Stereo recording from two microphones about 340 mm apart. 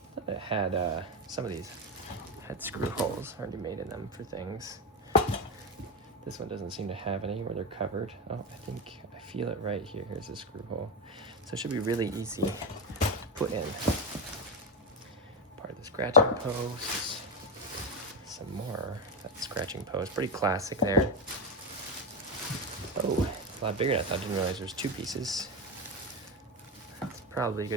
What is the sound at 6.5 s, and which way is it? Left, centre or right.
Speech, centre.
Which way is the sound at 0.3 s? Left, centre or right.
Centre.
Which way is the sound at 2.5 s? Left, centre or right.
Centre.